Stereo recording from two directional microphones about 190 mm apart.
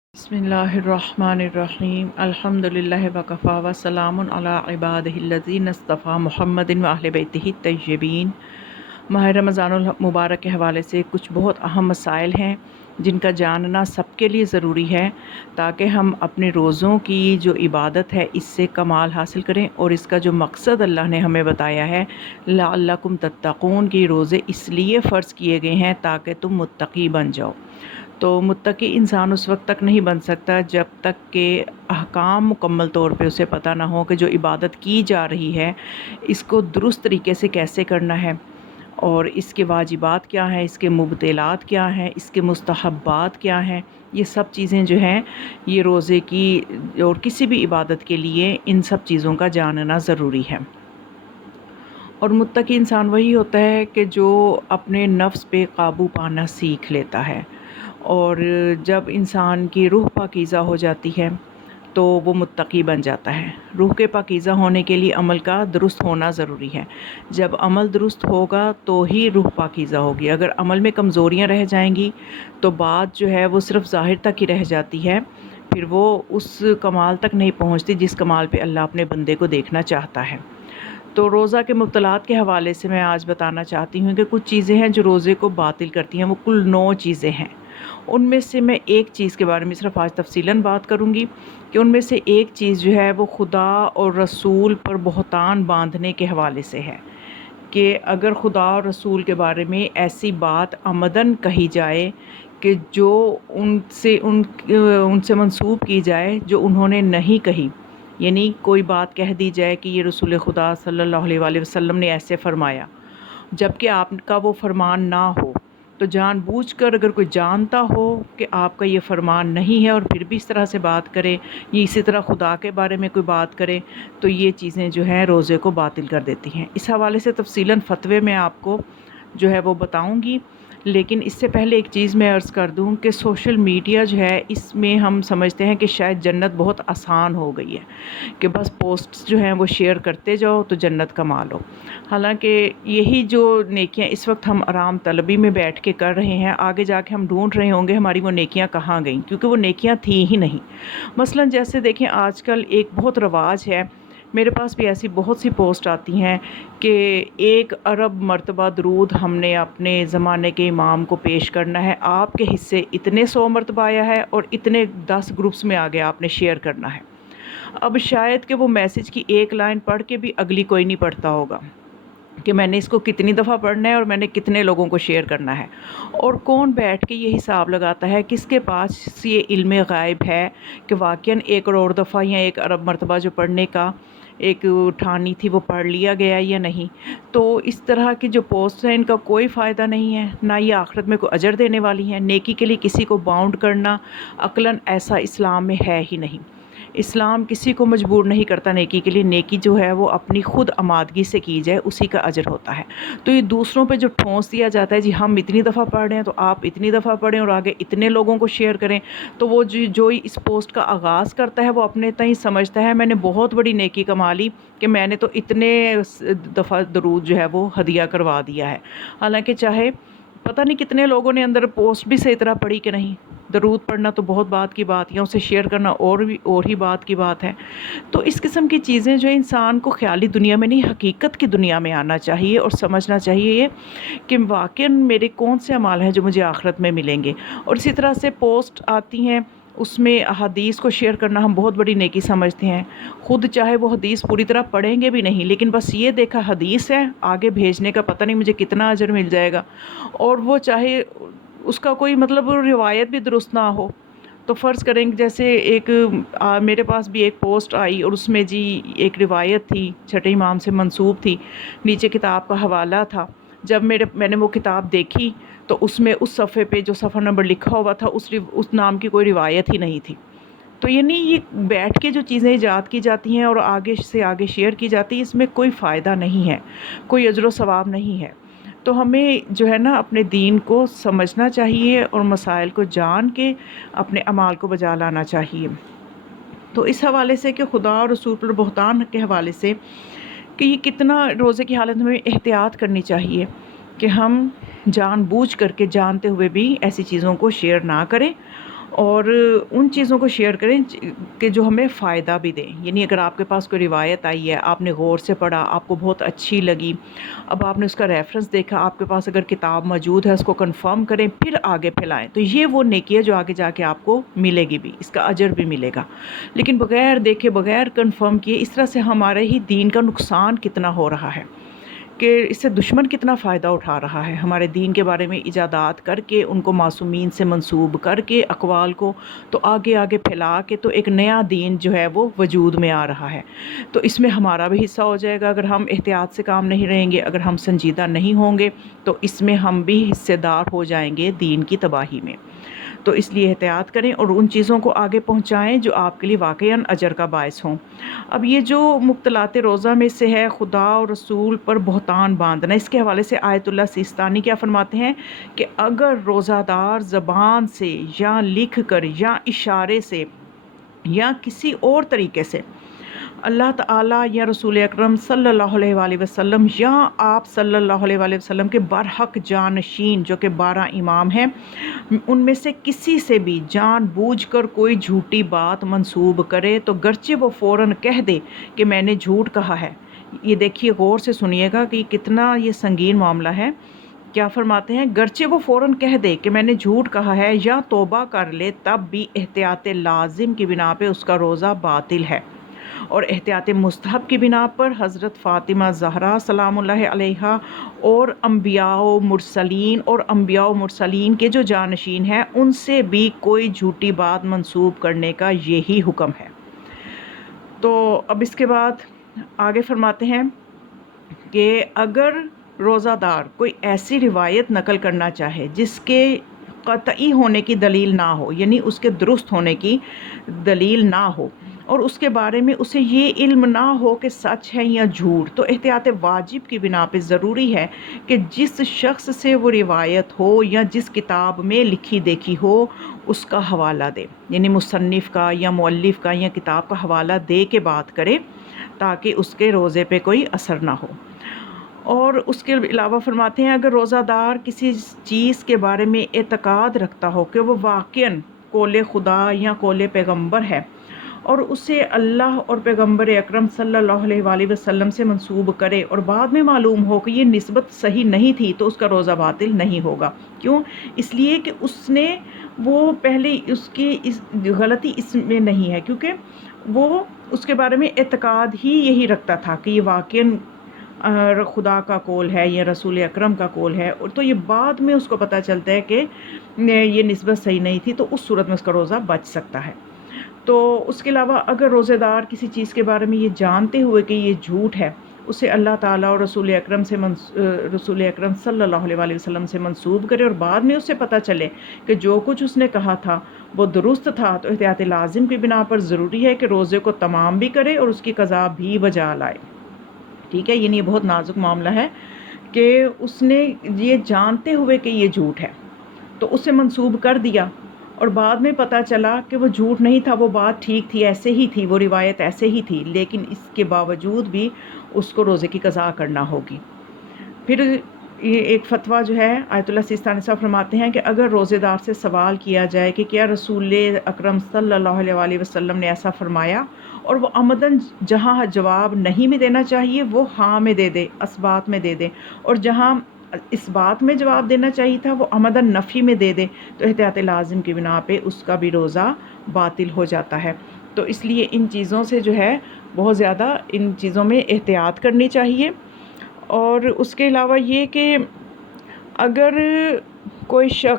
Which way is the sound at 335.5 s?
50° left (ahead or behind).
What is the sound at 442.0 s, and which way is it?
Speech, 50° left (ahead or behind).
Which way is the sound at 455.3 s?
50° left (ahead or behind).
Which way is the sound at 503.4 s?
45° left (ahead or behind).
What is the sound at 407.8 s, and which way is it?
Speech, 50° left (ahead or behind).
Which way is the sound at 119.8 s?
50° left (ahead or behind).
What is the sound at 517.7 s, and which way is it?
Speech, 50° left (ahead or behind).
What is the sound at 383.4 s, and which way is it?
Speech, 55° left (ahead or behind).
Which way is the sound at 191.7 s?
50° left (ahead or behind).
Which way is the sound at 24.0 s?
45° left (ahead or behind).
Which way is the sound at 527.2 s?
50° left (ahead or behind).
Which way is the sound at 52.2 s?
45° left (ahead or behind).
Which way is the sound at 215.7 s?
45° left (ahead or behind).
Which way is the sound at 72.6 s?
45° left (ahead or behind).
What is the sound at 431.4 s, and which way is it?
Speech, 50° left (ahead or behind).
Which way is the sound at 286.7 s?
50° left (ahead or behind).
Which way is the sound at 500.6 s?
50° left (ahead or behind).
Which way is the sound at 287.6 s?
50° left (ahead or behind).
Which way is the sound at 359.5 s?
50° left (ahead or behind).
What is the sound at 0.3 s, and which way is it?
Speech, 45° left (ahead or behind).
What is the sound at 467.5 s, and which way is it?
Speech, 50° left (ahead or behind).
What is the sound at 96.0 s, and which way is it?
Speech, 45° left (ahead or behind).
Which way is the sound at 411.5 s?
50° left (ahead or behind).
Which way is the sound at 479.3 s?
50° left (ahead or behind).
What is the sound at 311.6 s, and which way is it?
Speech, 50° left (ahead or behind).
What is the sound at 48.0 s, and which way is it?
Speech, 50° left (ahead or behind).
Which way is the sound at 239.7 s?
45° left (ahead or behind).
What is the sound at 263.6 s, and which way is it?
A woman's voice, 45° left (ahead or behind).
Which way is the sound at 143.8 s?
45° left (ahead or behind).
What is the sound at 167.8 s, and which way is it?
Speech, 45° left (ahead or behind).